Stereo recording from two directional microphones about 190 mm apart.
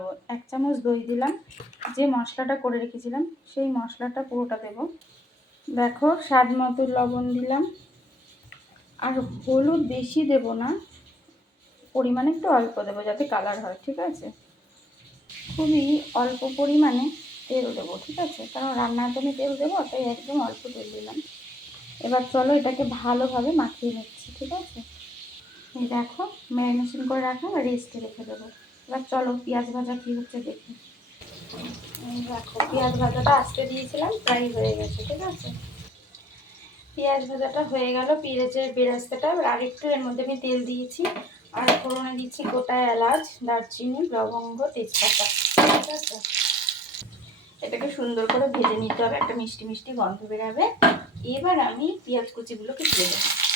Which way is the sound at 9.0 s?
25° left (ahead or behind).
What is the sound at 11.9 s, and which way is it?
A woman's voice, 10° left (ahead or behind).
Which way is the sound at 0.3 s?
15° left (ahead or behind).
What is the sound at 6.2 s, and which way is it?
Speech, 25° left (ahead or behind).